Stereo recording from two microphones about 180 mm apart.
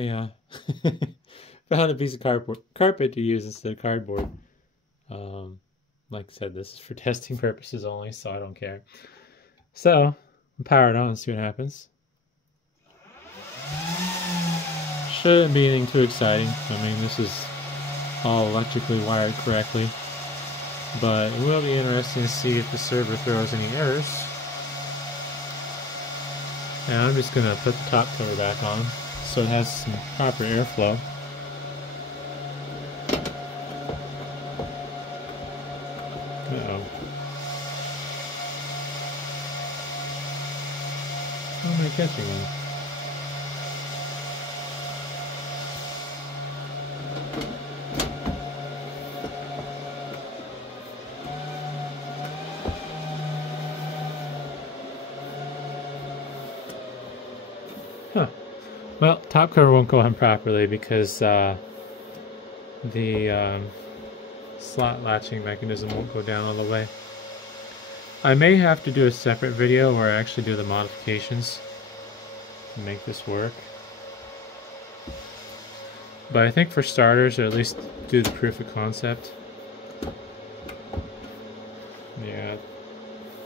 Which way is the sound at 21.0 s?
35° left (ahead or behind).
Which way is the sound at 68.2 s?
90° left.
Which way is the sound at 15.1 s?
30° left (ahead or behind).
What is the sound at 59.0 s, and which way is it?
Speech, 60° left (ahead or behind).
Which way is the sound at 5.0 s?
35° left (ahead or behind).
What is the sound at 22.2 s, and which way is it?
Speech, 20° left (ahead or behind).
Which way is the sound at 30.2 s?
45° left (ahead or behind).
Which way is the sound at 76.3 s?
70° left (ahead or behind).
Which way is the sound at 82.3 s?
60° left (ahead or behind).